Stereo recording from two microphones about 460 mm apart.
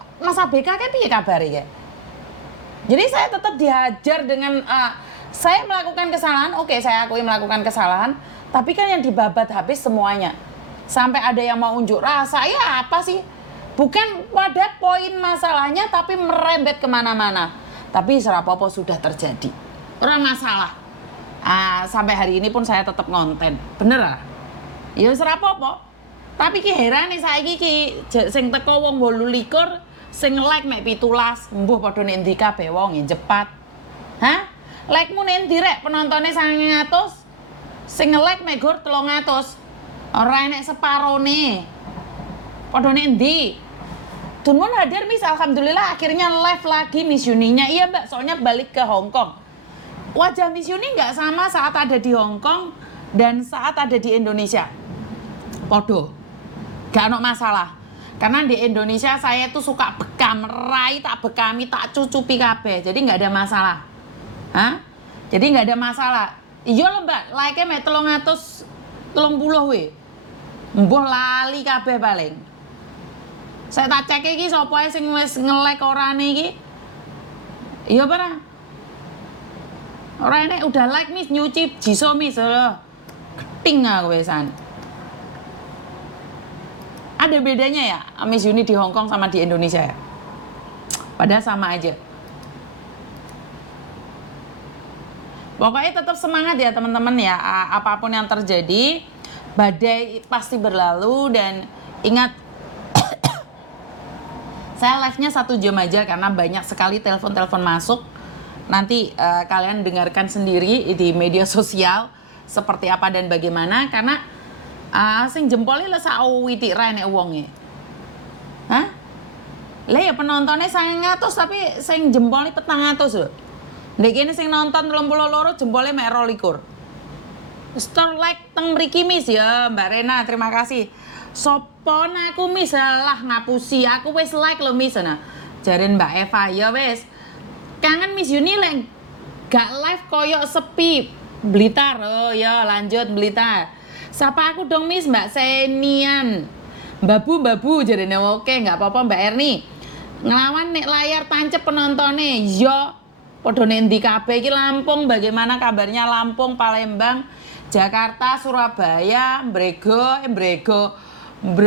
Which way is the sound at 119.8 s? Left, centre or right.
Right.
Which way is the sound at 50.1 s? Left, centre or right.
Right.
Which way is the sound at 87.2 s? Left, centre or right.
Right.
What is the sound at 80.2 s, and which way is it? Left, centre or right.
A woman's voice, right.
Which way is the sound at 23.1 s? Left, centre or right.
Right.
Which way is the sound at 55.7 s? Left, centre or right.
Right.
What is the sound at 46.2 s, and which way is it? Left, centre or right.
A woman's voice, right.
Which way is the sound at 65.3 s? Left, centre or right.
Right.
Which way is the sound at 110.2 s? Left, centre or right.
Right.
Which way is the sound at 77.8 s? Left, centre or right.
Right.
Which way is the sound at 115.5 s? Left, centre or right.
Right.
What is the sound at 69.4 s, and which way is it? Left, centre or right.
A woman's voice, right.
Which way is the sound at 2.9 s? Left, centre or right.
Right.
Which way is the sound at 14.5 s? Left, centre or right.
Right.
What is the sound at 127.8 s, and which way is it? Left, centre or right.
A woman's voice, right.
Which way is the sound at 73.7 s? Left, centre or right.
Right.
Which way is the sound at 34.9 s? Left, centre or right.
Right.